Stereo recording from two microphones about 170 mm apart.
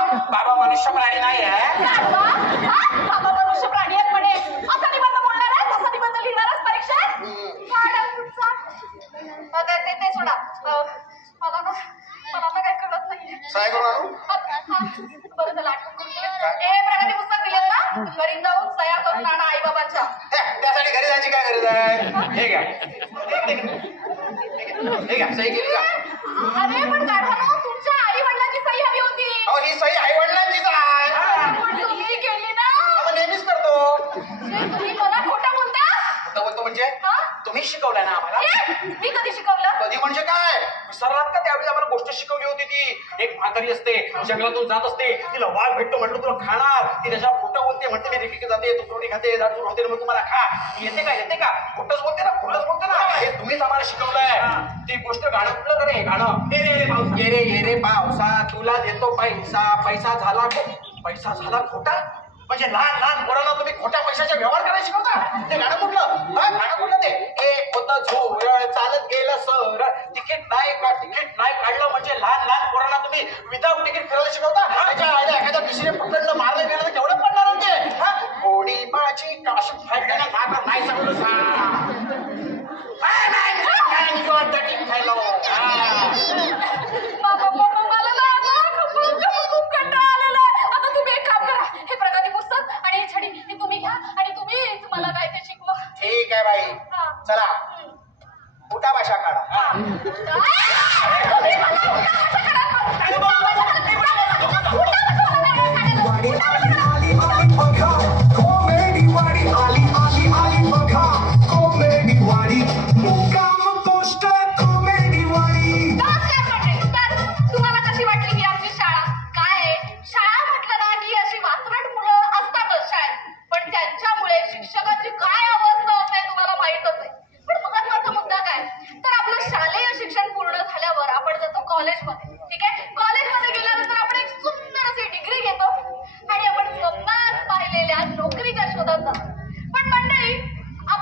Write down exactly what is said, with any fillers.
बाबा मनुष्य प्राणी नाही आहे. बाबा मनुष्य प्राणी आहेत म्हणे. असा निबंध बोलणार आहे, तसा निबंध लिहिणारच परीक्षेत. ते ते सोडा. मला ना मला ना काही कळत नाहीये. काय करू आणू? बरं चला आठवण करून दे. ए प्रगती पुस्तक दिलेत ना, घरी जाऊन सह्या करून आणा आई बाबांच्या. त्यासाठी घरी जायची काय गरज आहे? हे घ्या हे घ्या सही केली का? अरे पण गाढवानो, तुमच्या आई वडिलांची सही हवी होती. अहो ही सही आई वडिलांचीच आहे. पण तुम्ही केली ना. आपण नेहमीच करतो. तुम्ही मला खोटं बोलता. खोटं बोलतो म्हणजे तुम्ही शिकवलं ना आम्हाला. मी कधी शिकवलं? कधी म्हणजे काय विसरलात का? त्यावेळी आम्हाला गोष्ट शिकवली होती ती. एक म्हातारी असते, जंगलातून जात असते, तिला वाघ भेटतो, म्हटलं तुला खाणार. ती त्याच्या खोटं बोलते, म्हणते मी रिकिके जाते, तुकडोडी खाते, दाटून होते, मग तुम्हाला खा. येते का येते का? खोटंच बोलते ना, खोटंच बोलते ना. हे तुम्हीच आम्हाला शिकवलंय. ती गोष्ट गाणं कुठलं करे? गाणं ये रे पावसा, ये रे ये रे पावसा, तुला देतो पैसा, पैसा झाला पैसा झाला खोटा. म्हणजे लहान लहान पोरांना तुम्ही खोट्या पैशाचा व्यवहार करायला शिकवता. ते गाणं कुठलं? हा गाणं कुठलं? ते एक होतं झोरळ, चालत गेलं सरळ, तिकीट नाही का तिकीट नाही काढलं म्हणजे लहान लहान पोरांना तुम्ही विदाऊट तिकीट फिरायला शिकवता. त्याच्या एखाद्या पिशवीने पकडलं मारलं गेलं तर केवढं पडणार होते? हा गोडी माझी काशी फाडल्यानं नाका नाही सांगलं सा. ठीक आहे बाई, चला उठा भाषा काढा. तुम्हाला कशी वाटली ही आमची शाळा? काय शाळा म्हटलं ना की अशी वात्रट मुलं असतातच शाळेत, पण त्यांच्यामुळे शिक्षकांची काय अवस्था असते तुम्हाला माहितच आहे. पण महत्वाचा मुद्दा काय तर आपलं शालेय शिक्षण पूर्ण झाल्यावर आपण जातो कॉलेजमध्ये. ठीक आहे, कॉलेजमध्ये गेल्यानंतर आपण एक सुंदर अशी डिग्री घेतो आणि आपण स्वप्नात पाहिलेल्या नोकरीच्या शोधात जातो. पण मंडळी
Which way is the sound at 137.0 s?
45° right (ahead or behind).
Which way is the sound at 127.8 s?
45° right (ahead or behind).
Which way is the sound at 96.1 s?
20° right (ahead or behind).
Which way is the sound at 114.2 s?
20° right (ahead or behind).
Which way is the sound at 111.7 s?
50° right (ahead or behind).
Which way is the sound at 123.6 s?
20° right (ahead or behind).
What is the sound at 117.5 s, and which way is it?
Music, 20° right (ahead or behind).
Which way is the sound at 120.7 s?
20° right (ahead or behind).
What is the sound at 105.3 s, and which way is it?
Music, 20° right (ahead or behind).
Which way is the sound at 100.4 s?
20° right (ahead or behind).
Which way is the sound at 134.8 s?
20° right (ahead or behind).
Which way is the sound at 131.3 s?
20° right (ahead or behind).